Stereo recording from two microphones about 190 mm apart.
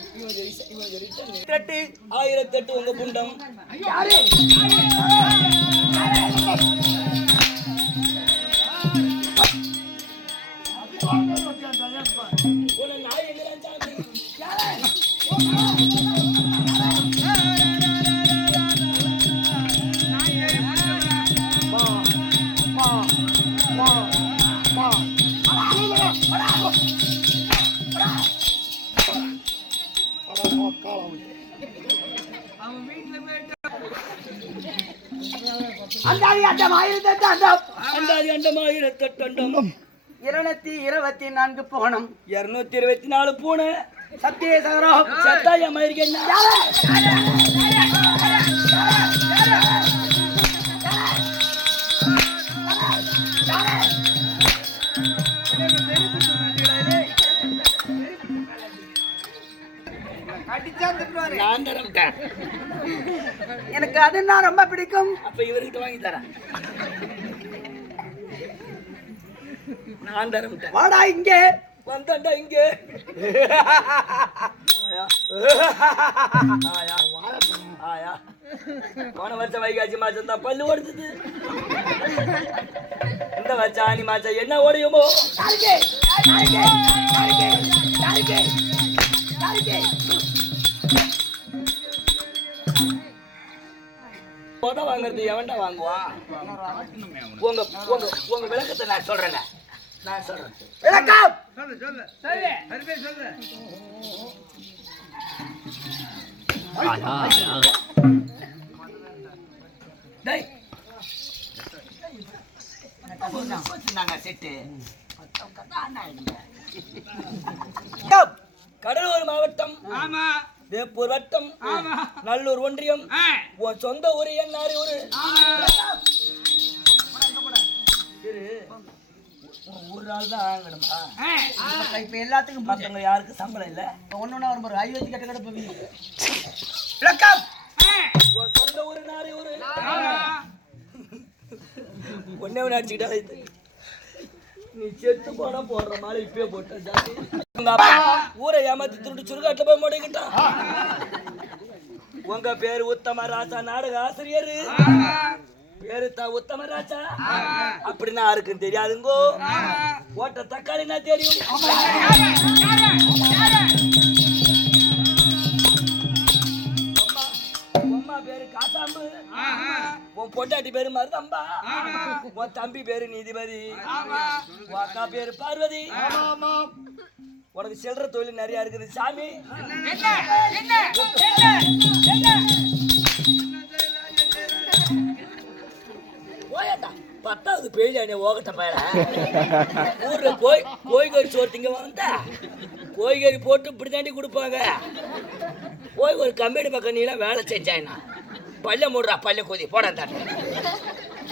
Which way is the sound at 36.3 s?
45° right (ahead or behind).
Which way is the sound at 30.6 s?
40° right (ahead or behind).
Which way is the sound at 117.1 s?
40° right (ahead or behind).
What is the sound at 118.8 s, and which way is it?
A man's voice, 10° left (ahead or behind).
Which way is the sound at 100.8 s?
15° right (ahead or behind).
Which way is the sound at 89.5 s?
10° right (ahead or behind).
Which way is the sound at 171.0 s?
Centre (ahead or behind).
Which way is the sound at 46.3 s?
15° right (ahead or behind).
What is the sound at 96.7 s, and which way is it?
Speech, 35° right (ahead or behind).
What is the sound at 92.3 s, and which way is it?
Music, 5° left (ahead or behind).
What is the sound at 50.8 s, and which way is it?
Music, 5° right (ahead or behind).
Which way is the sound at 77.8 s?
Centre (ahead or behind).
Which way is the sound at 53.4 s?
Centre (ahead or behind).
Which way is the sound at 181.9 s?
20° left (ahead or behind).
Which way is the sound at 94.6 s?
5° right (ahead or behind).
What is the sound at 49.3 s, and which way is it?
Music, 20° right (ahead or behind).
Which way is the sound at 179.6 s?
5° left (ahead or behind).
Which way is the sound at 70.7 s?
40° right (ahead or behind).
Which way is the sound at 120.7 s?
15° left (ahead or behind).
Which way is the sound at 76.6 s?
5° left (ahead or behind).